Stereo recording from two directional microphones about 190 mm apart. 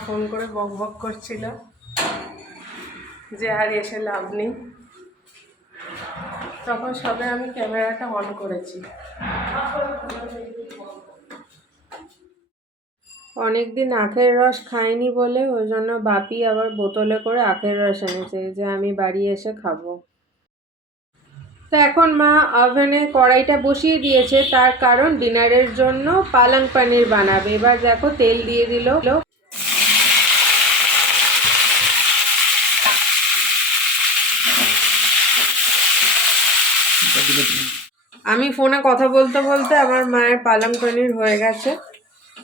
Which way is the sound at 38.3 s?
5° left (ahead or behind).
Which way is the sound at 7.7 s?
5° left (ahead or behind).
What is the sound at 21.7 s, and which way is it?
Speech, 15° right (ahead or behind).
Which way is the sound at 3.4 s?
10° left (ahead or behind).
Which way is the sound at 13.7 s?
20° right (ahead or behind).